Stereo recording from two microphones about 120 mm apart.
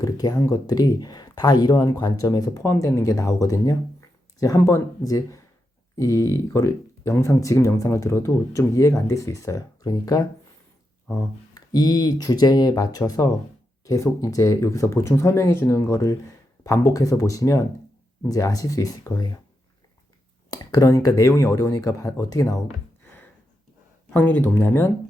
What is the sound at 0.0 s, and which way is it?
Speech, 30° left (ahead or behind).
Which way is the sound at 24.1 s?
15° left (ahead or behind).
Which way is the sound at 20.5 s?
30° left (ahead or behind).